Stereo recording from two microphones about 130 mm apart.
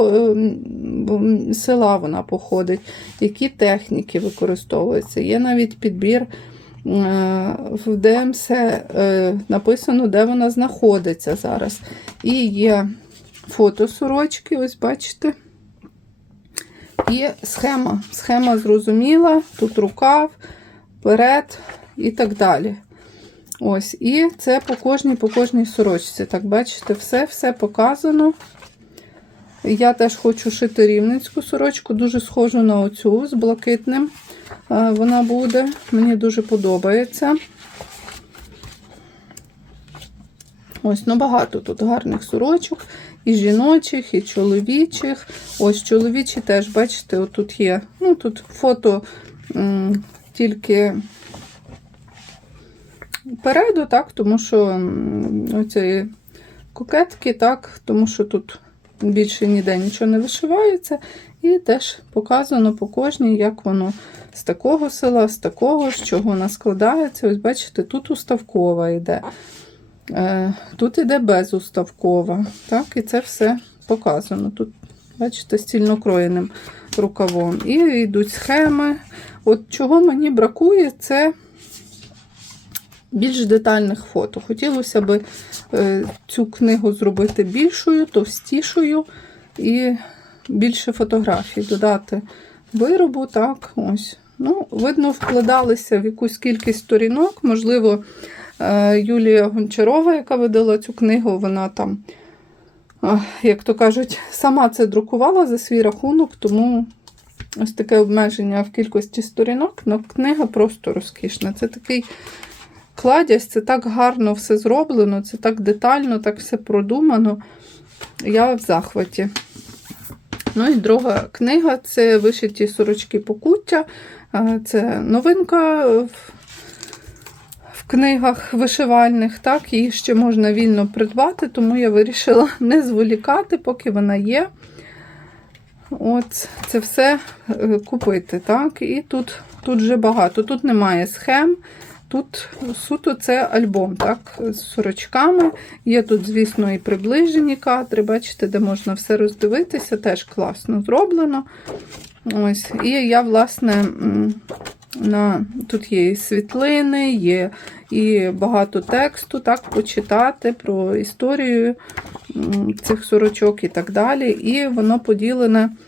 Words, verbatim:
села вона походить, які техніки використовуються. Є навіть підбір в Д М С, написано, де вона знаходиться зараз. І є фото сорочки, ось бачите. І схема. Схема зрозуміла, тут рукав, перед і так далі. Ось, і це по кожній, по кожній сорочці. Так, бачите, все, все показано. Я теж хочу шити рівненську сорочку, дуже схожу на оцю, з блакитним вона буде. Мені дуже подобається. Ось, ну багато тут гарних сорочок, і жіночих, і чоловічих. Ось, чоловічі теж, бачите, отут є, ну тут фото м, тільки переду, так, тому що м, оці кокетки, так, тому що тут більше ніде нічого не вишивається. І теж показано по кожній, як воно з такого села, з такого, з чого вона складається. Ось, бачите, тут уставкова йде. Тут іде безуставкова, так, і це все показано. Тут, бачите, стільнокроєним рукавом. І йдуть схеми. От чого мені бракує, це більш детальних фото. Хотілося б цю книгу зробити більшою, товстішою і більше фотографій додати виробу, так, ось. Ну, видно, вкладалися в якусь кількість сторінок, можливо, Юлія Гончарова, яка видала цю книгу, вона там, як то кажуть, сама це друкувала за свій рахунок, тому ось таке обмеження в кількості сторінок, але книга просто розкішна. Це такий кладязь, це так гарно все зроблено, це так детально, так все продумано. Я в захваті. Ну і друга книга – це вишиті сорочки Покуття. Це новинка в книгах вишивальних, так, її ще можна вільно придбати, тому я вирішила не зволікати, поки вона є. От, це все купити, так, і тут, тут вже багато, тут немає схем, тут суто це альбом, так, з сорочками, є тут, звісно, і приближені кадри, бачите, де можна все роздивитися, теж класно зроблено. Ось, і я, власне, на, тут є і світлини, є і багато тексту, так, почитати про історію цих сорочок і так далі. І воно поділене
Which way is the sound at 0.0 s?
35° left (ahead or behind).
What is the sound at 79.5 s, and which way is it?
Speech, 30° left (ahead or behind).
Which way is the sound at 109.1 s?
25° left (ahead or behind).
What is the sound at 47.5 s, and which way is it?
Speech, 20° left (ahead or behind).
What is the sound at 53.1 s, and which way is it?
Speech, 15° left (ahead or behind).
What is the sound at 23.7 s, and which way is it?
Speech, 30° left (ahead or behind).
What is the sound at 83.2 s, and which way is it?
Speech, 35° left (ahead or behind).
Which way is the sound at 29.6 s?
25° left (ahead or behind).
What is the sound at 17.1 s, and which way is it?
A woman's voice, 30° left (ahead or behind).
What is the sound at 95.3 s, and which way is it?
A woman's voice, 25° left (ahead or behind).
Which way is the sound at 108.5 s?
5° left (ahead or behind).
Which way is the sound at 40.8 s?
30° left (ahead or behind).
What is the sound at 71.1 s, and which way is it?
Speech, 35° left (ahead or behind).